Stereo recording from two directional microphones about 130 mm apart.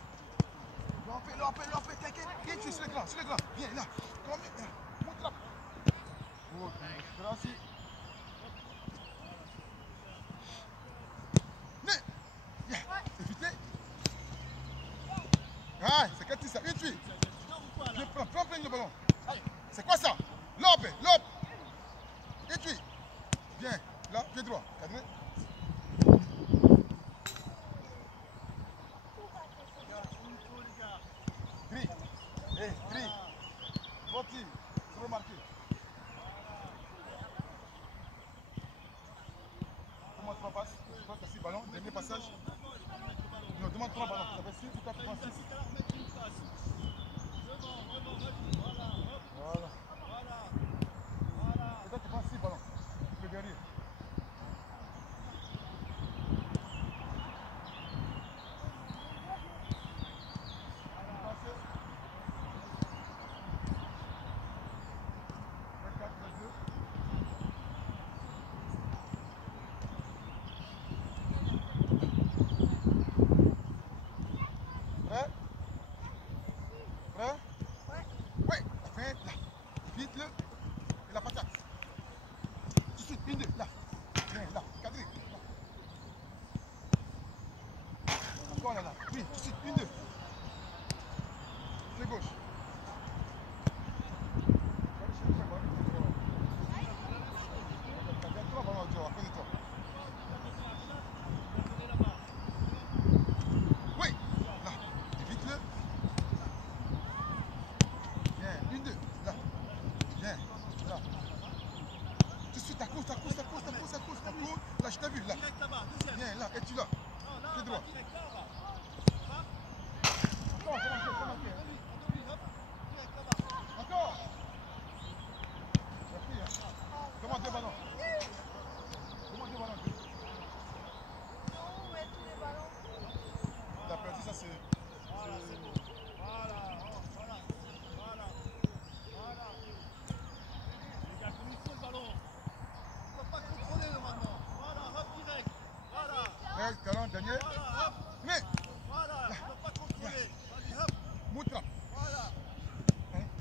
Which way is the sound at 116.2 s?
Centre (ahead or behind).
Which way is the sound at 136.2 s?
50° left (ahead or behind).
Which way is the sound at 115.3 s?
40° left (ahead or behind).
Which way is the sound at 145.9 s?
40° left (ahead or behind).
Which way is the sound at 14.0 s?
5° left (ahead or behind).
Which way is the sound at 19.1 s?
15° right (ahead or behind).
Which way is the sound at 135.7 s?
35° left (ahead or behind).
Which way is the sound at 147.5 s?
40° left (ahead or behind).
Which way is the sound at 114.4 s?
Centre (ahead or behind).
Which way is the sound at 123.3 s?
5° right (ahead or behind).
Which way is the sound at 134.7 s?
35° left (ahead or behind).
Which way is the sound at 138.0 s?
50° left (ahead or behind).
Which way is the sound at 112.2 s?
15° right (ahead or behind).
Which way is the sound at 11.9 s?
Centre (ahead or behind).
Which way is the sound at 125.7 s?
5° right (ahead or behind).